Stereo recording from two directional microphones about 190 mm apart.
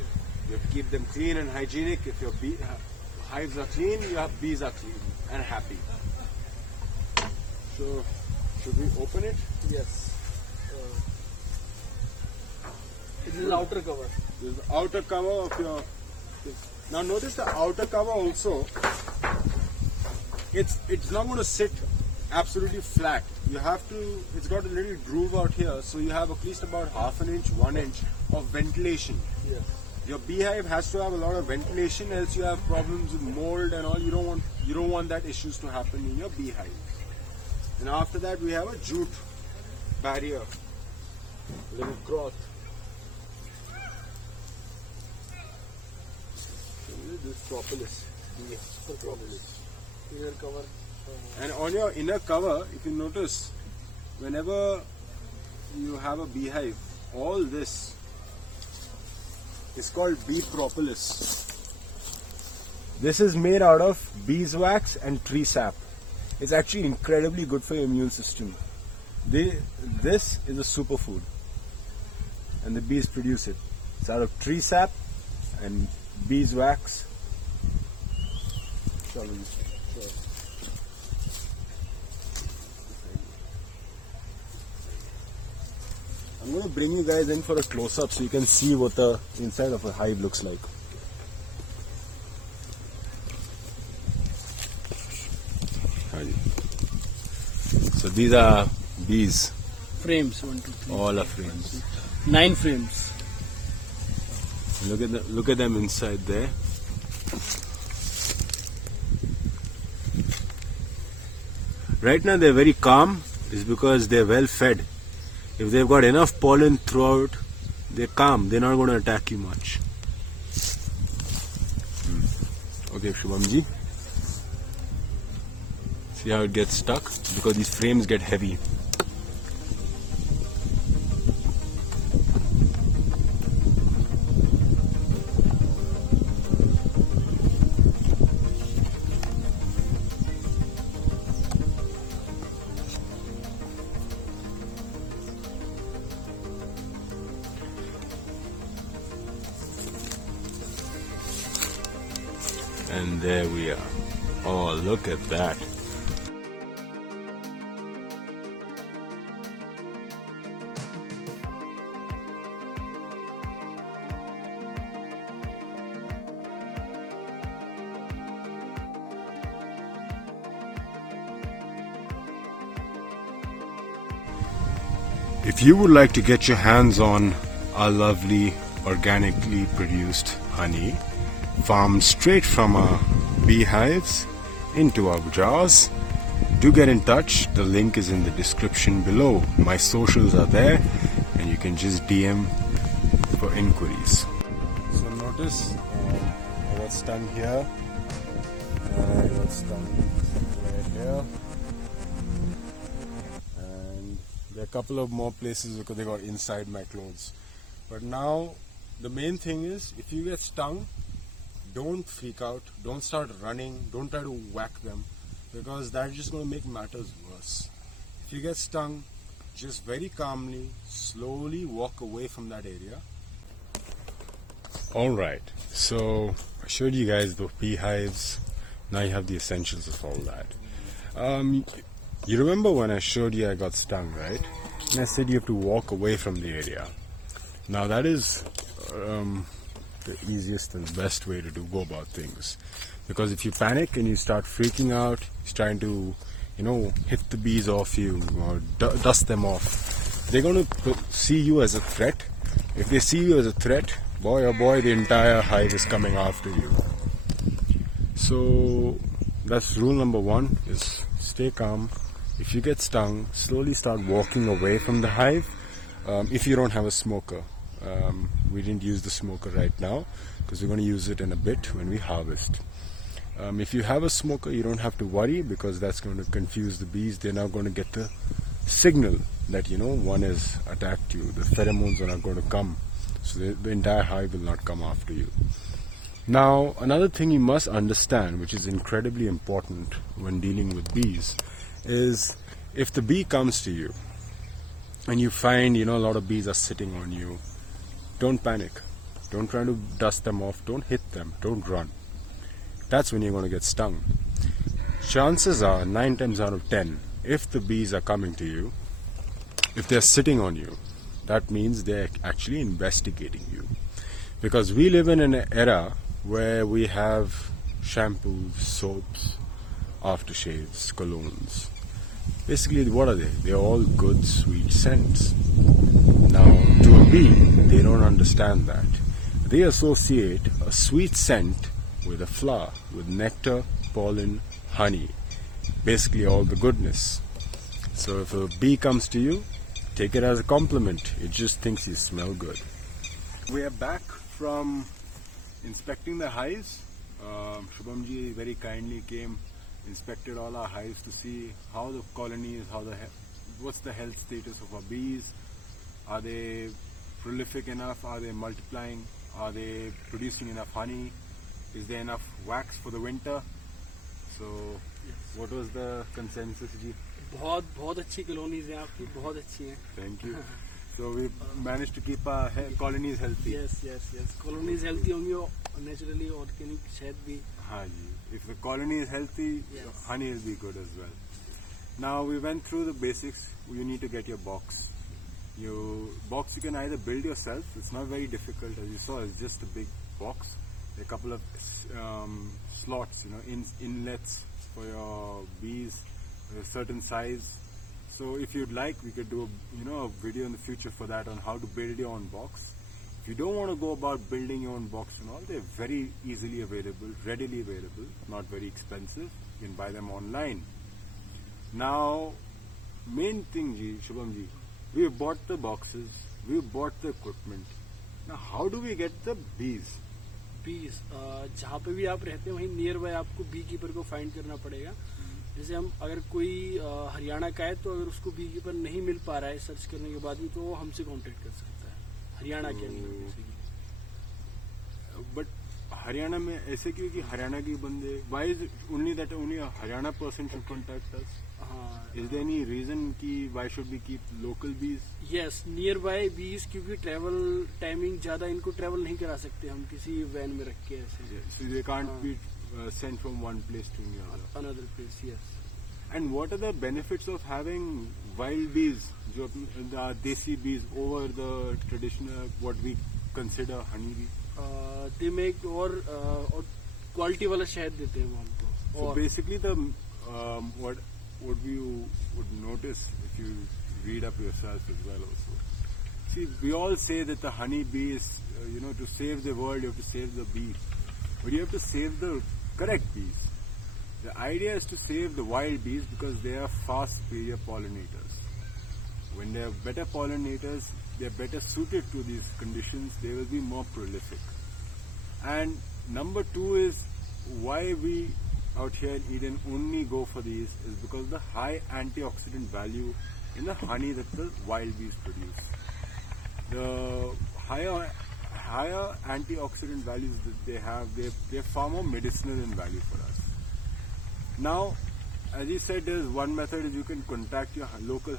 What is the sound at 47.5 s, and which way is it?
Speech, 5° left (ahead or behind).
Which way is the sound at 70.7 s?
10° left (ahead or behind).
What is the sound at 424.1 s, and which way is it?
Speech, 5° right (ahead or behind).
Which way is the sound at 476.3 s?
10° left (ahead or behind).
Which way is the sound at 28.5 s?
Centre (ahead or behind).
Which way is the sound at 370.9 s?
10° left (ahead or behind).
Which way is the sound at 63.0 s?
10° left (ahead or behind).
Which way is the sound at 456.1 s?
10° left (ahead or behind).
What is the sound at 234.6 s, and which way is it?
Music, 25° left (ahead or behind).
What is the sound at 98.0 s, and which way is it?
Speech, centre (ahead or behind).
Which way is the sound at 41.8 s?
Centre (ahead or behind).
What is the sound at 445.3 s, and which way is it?
Speech, 5° right (ahead or behind).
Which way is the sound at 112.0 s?
Centre (ahead or behind).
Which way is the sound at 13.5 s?
10° left (ahead or behind).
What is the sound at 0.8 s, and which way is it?
Speech, centre (ahead or behind).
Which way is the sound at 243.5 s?
10° right (ahead or behind).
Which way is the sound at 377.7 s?
10° left (ahead or behind).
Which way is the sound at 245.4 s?
5° left (ahead or behind).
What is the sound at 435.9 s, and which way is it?
Speech, 10° left (ahead or behind).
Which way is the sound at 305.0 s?
Centre (ahead or behind).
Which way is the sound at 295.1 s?
5° left (ahead or behind).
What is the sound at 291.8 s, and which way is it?
Speech, 20° left (ahead or behind).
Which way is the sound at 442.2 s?
10° left (ahead or behind).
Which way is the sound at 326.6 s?
60° right (ahead or behind).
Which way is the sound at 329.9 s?
10° left (ahead or behind).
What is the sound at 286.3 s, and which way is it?
Speech, 5° right (ahead or behind).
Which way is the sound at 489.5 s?
10° left (ahead or behind).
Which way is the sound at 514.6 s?
10° left (ahead or behind).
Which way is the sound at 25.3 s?
5° left (ahead or behind).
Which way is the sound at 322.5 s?
Centre (ahead or behind).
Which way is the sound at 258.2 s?
5° left (ahead or behind).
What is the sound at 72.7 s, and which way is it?
Speech, 10° left (ahead or behind).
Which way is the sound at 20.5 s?
Centre (ahead or behind).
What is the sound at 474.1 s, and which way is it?
Speech, 10° left (ahead or behind).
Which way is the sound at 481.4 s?
10° left (ahead or behind).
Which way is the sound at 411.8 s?
10° left (ahead or behind).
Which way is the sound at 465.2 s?
5° right (ahead or behind).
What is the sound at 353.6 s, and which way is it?
Speech, 10° left (ahead or behind).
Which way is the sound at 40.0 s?
Centre (ahead or behind).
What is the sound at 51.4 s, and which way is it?
Speech, 5° left (ahead or behind).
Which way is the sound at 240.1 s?
15° right (ahead or behind).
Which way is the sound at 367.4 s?
5° right (ahead or behind).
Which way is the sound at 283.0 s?
Centre (ahead or behind).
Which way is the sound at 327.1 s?
55° right (ahead or behind).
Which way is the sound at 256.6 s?
15° left (ahead or behind).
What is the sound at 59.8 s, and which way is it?
Speech, 20° left (ahead or behind).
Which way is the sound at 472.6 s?
10° left (ahead or behind).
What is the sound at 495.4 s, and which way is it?
Speech, 10° left (ahead or behind).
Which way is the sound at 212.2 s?
5° left (ahead or behind).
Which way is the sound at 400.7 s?
10° left (ahead or behind).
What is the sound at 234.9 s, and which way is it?
Speech, 10° left (ahead or behind).